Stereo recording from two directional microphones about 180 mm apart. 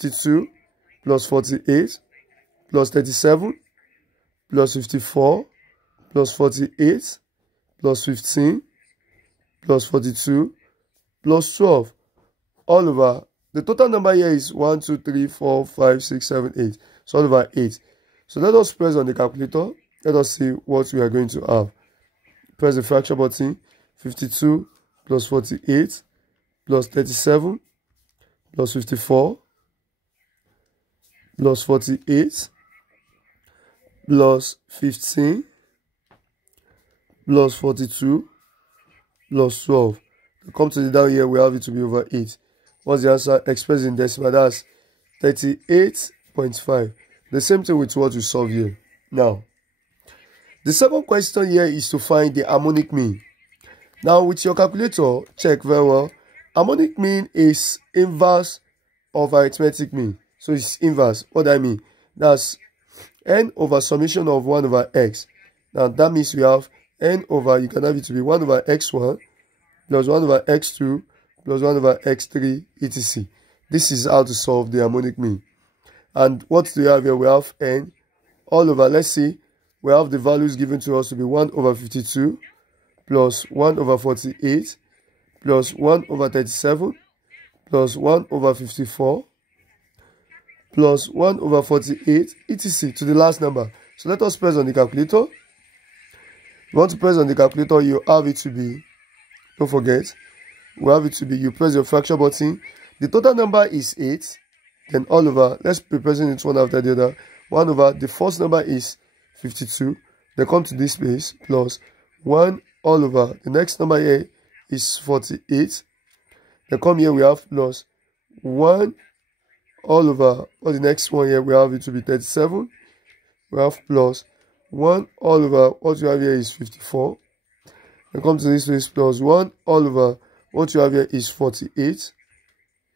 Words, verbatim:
fifty-two plus forty-eight plus thirty-seven plus fifty-four plus forty-eight plus fifteen plus forty-two plus twelve all over. The total number here is one, two, three, four, five, six, seven, eight. So all over eight. So let us press on the calculator. Let us see what we are going to have. Press the fraction button. fifty-two plus forty-eight plus thirty-seven plus fifty-four plus forty-eight plus fifteen plus forty-two plus twelve. To come to the down here, we have it to be over eight. What's the answer? Expressed in decimal. That's thirty-eight point five. The same thing with what we solve here. Now, the second question here is to find the harmonic mean. Now, with your calculator, check very well. Harmonic mean is inverse of arithmetic mean. So it's inverse. What do I mean? That's n over summation of one over x. Now, that means we have n over, you can have it to be one over x one plus one over x two plus one over x three, et cetera. This is how to solve the harmonic mean. And what do we have here? We have n all over. Let's see. We have the values given to us to be one over fifty-two plus one over forty-eight plus one over thirty-seven plus one over fifty-four plus one over forty-eight, et cetera to the last number. So let us press on the calculator. If you want to press on the calculator, you have it to be, don't forget, we have it to be, you press your fraction button. The total number is eight. Then all over, let's be pressing it one after the other. one over, the first number is fifty-two. Then come to this place, plus one all over. The next number here is forty-eight. Then come here, we have plus one all over. For the next one here, we have it to be thirty-seven. We have plus one all over. What you have here is fifty-four. Then come to this place, plus one all over. What you have here is forty-eight.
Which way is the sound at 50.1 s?
30° right (ahead or behind).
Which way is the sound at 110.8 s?
20° right (ahead or behind).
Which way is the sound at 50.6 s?
30° right (ahead or behind).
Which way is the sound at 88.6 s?
25° right (ahead or behind).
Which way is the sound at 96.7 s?
20° right (ahead or behind).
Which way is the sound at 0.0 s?
20° right (ahead or behind).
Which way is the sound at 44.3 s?
25° right (ahead or behind).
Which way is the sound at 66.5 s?
25° right (ahead or behind).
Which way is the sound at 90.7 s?
25° right (ahead or behind).